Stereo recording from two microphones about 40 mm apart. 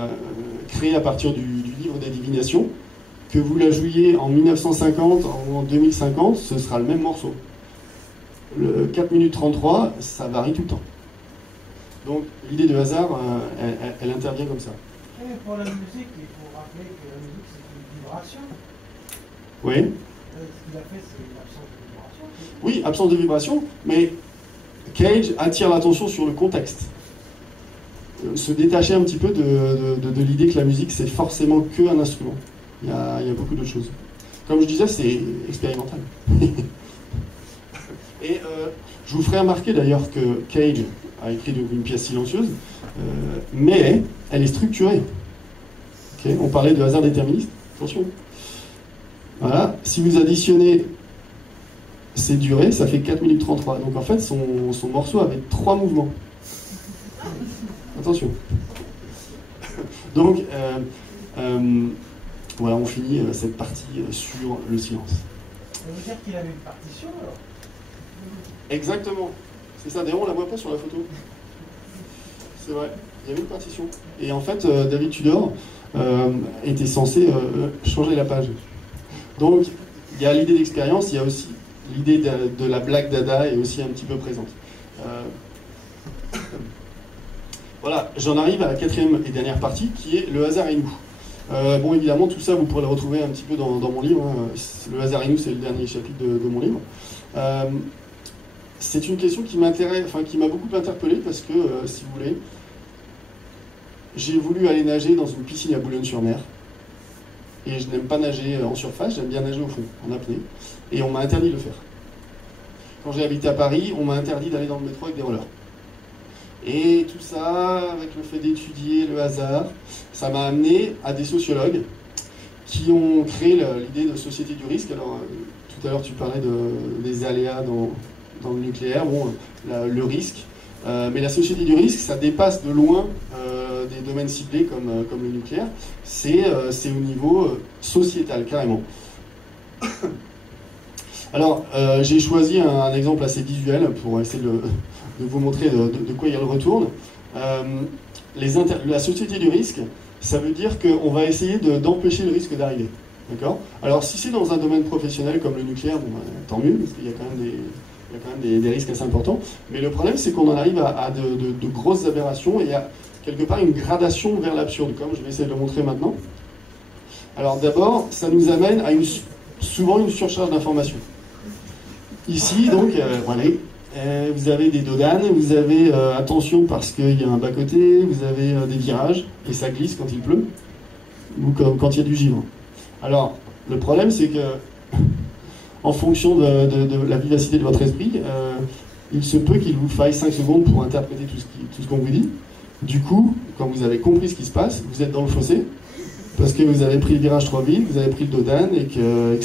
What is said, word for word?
créé à partir du, du livre des divinations. Que vous la jouiez en mille neuf cent cinquante ou en deux mille cinquante, ce sera le même morceau. Le quatre minutes trente-trois, ça varie tout le temps. Donc l'idée de hasard, euh, elle, elle intervient comme ça. Et pour la musique, il faut rappeler que la musique, c'est une vibration. Oui. Euh, ce qu'il a fait, c'est l'absence de vibration. Oui, absence de vibration, mais Cage attire l'attention sur le contexte. Euh, se détacher un petit peu de, de, de, de l'idée que la musique, c'est forcément qu'un instrument. Il y, a, il y a beaucoup d'autres choses. Comme je disais, c'est expérimental. Et euh, je vous ferai remarquer d'ailleurs que Cage a écrit une pièce silencieuse, euh, mais elle est structurée. Okay, on parlait de hasard déterministe. Attention. Voilà. Si vous additionnez ces durées, ça fait quatre minutes trente-trois. Donc en fait, son, son morceau avait trois mouvements. Attention. Donc, euh, euh, voilà, on finit euh, cette partie euh, sur le silence. Ça veut dire qu'il avait une partition alors? Exactement. C'est ça, d'ailleurs on la voit pas sur la photo. C'est vrai, il y avait une partition. Et en fait, euh, David Tudor euh, était censé euh, changer la page. Donc, il y a l'idée d'expérience, il y a aussi l'idée de, de la blague dada est aussi un petit peu présente. Euh, voilà, j'en arrive à la quatrième et dernière partie qui est le hasard et nous. Euh, bon, évidemment, tout ça, vous pourrez le retrouver un petit peu dans, dans mon livre. Hein. Le hasard et nous, c'est le dernier chapitre de, de mon livre. Euh, c'est une question qui m'intéresse, enfin, qui m'a beaucoup interpellé parce que, euh, si vous voulez, j'ai voulu aller nager dans une piscine à Boulogne-sur-Mer. Et je n'aime pas nager en surface, j'aime bien nager au fond, en apnée. Et on m'a interdit de le faire. Quand j'ai habité à Paris, on m'a interdit d'aller dans le métro avec des rollers. Et tout ça, avec le fait d'étudier le hasard, ça m'a amené à des sociologues qui ont créé l'idée de société du risque. Alors, tout à l'heure, tu parlais de, des aléas dans, dans le nucléaire, bon, la, le risque. Euh, mais la société du risque, ça dépasse de loin euh, des domaines ciblés comme, euh, comme le nucléaire. C'est euh, au niveau euh, sociétal, carrément. Alors, euh, j'ai choisi un, un exemple assez visuel pour essayer de, de vous montrer de, de, de quoi il retourne. Euh, les inter la société du risque, ça veut dire qu'on va essayer d'empêcher le risque d'arriver. D'accord ? Alors, si c'est dans un domaine professionnel comme le nucléaire, bon, bah, tant mieux, parce qu'il y a quand même des... Il y a quand même des, des risques assez importants. Mais le problème, c'est qu'on en arrive à, à de, de, de grosses aberrations et à quelque part une gradation vers l'absurde, comme je vais essayer de le montrer maintenant. Alors d'abord, ça nous amène à une, souvent une surcharge d'informations. Ici, donc, euh, voilà, euh, vous avez des dodanes, vous avez euh, attention parce qu'il y a un bas-côté, vous avez euh, des virages, et ça glisse quand il pleut, ou quand, quand il y a du givre. Alors, le problème, c'est que en fonction de, de, de la vivacité de votre esprit, euh, il se peut qu'il vous faille cinq secondes pour interpréter tout ce, qui, tout ce qu'on vous dit. Du coup, quand vous avez compris ce qui se passe, vous êtes dans le fossé, parce que vous avez pris le virage trop vite, vous avez pris le dodan, et que,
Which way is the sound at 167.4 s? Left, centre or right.
Left.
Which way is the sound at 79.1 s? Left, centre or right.
Left.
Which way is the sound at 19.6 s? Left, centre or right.
Left.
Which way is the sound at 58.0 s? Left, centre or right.
Left.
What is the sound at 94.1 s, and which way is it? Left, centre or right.
Speech, centre.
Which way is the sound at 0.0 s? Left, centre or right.
Centre.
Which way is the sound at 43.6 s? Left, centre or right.
Left.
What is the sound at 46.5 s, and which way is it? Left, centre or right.
Speech, left.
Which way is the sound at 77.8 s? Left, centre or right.
Left.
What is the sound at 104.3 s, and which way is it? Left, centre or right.
Speech, left.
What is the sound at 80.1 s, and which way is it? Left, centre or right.
Speech, left.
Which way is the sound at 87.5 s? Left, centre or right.
Left.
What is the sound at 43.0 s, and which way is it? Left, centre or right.
Speech, centre.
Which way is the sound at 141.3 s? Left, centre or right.
Left.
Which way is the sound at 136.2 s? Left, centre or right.
Left.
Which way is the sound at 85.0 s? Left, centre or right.
Centre.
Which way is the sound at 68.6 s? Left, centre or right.
Left.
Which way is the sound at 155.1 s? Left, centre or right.
Left.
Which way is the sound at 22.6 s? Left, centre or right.
Left.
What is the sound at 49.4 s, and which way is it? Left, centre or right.
Speech, left.